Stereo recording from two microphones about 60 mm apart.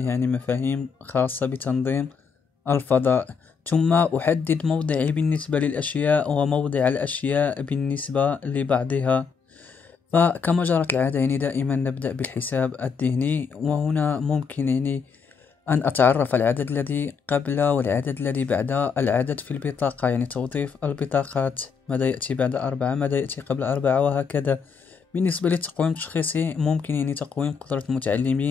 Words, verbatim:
يعني مفاهيم خاصة بتنظيم الفضاء. ثم أحدد موضعي بالنسبة للأشياء وموضع الأشياء بالنسبة لبعضها. فكما جرت العادة يعني دائما نبدأ بالحساب الذهني، وهنا ممكن يعني أن أتعرف العدد الذي قبل والعدد الذي بعد العدد في البطاقة، يعني توظيف البطاقات، ماذا يأتي بعد أربعة، ماذا يأتي قبل أربعة، وهكذا. بالنسبة للتقويم التشخيصي ممكن يعني تقويم قدرة المتعلمين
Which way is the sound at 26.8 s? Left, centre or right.
Left.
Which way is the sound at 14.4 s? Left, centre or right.
Left.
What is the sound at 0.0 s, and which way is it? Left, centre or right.
Speech, left.